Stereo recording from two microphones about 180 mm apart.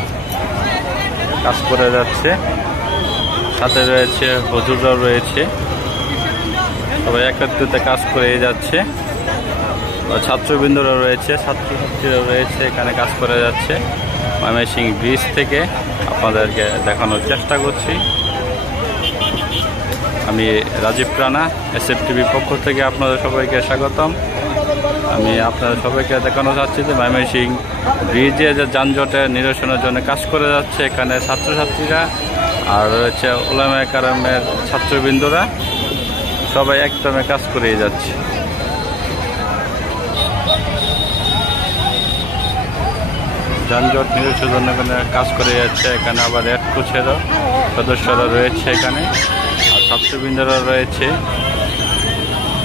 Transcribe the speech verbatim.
কাজ করে যাচ্ছে, সাথে রয়েছে হুজুররাও রয়েছে, সবাই একত্রিত কাজ করে যাচ্ছে। ছাত্রবৃন্দরা রয়েছে, ছাত্রছাত্রীরা রয়েছে, এখানে কাজ করে যাচ্ছে। ময়মনসিংহ ব্রিজ থেকে আপনাদেরকে দেখানোর চেষ্টা করছি। আমি রাজীব রানা, এস এফ টিভির পক্ষ থেকে আপনাদের সবাইকে স্বাগতম। আমি আপনাদের সবাইকে দেখানো চাচ্ছি যে ময়মনসিংহ ব্রিজে যে যানজটের নিরসনের জন্য কাজ করে যাচ্ছে এখানে ছাত্রছাত্রীরা আর রয়েছে উলামায়ে কেরামের ছাত্রবৃন্দরা, সবাই একদমে কাজ করেই যাচ্ছে। যানজট নিরসনের জন্য এখানে কাজ করে যাচ্ছে। এখানে আবার রেড ক্রসেরও সদস্যরা রয়েছে এখানে, আর ছাত্রবৃন্দরা রয়েছে।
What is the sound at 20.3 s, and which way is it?
Speech, centre (ahead or behind).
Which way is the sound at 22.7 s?
Centre (ahead or behind).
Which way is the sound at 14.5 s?
Centre (ahead or behind).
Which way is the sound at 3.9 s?
Centre (ahead or behind).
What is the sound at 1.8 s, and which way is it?
Speech, 15° right (ahead or behind).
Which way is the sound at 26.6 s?
Centre (ahead or behind).